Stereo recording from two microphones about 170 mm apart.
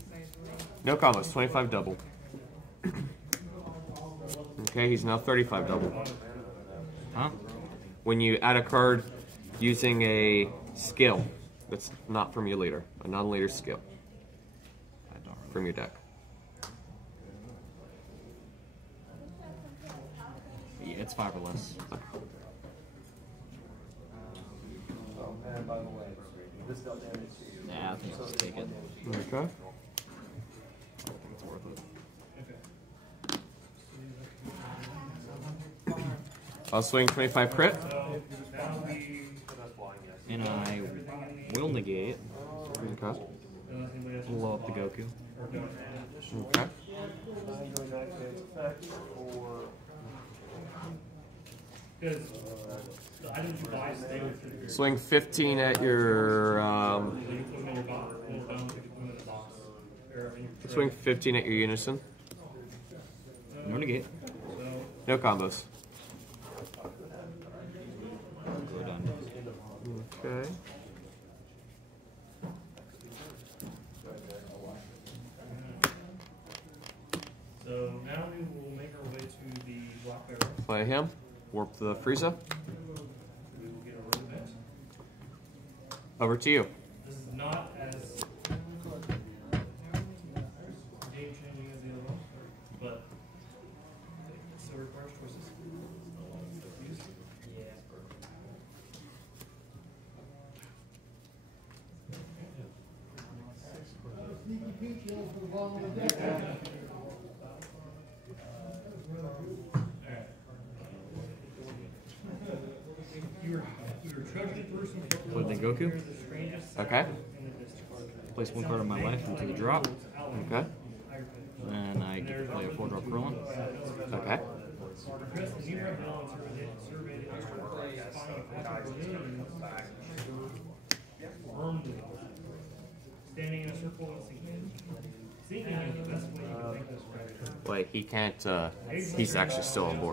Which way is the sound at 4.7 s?
15° left (ahead or behind).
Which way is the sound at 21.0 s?
40° right (ahead or behind).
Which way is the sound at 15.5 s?
15° left (ahead or behind).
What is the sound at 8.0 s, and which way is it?
Speech, 15° left (ahead or behind).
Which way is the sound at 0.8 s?
15° left (ahead or behind).